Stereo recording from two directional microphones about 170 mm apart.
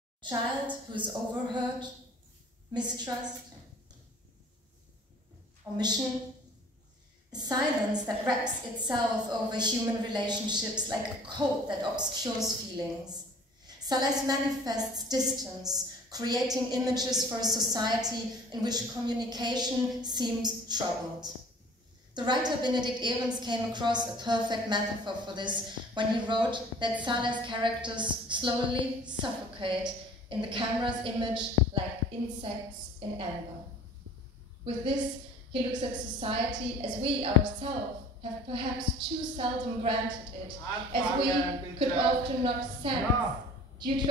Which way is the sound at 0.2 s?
25° right (ahead or behind).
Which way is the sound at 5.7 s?
10° right (ahead or behind).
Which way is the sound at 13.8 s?
25° right (ahead or behind).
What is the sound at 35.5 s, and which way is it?
A woman's voice, 30° right (ahead or behind).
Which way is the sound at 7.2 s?
25° right (ahead or behind).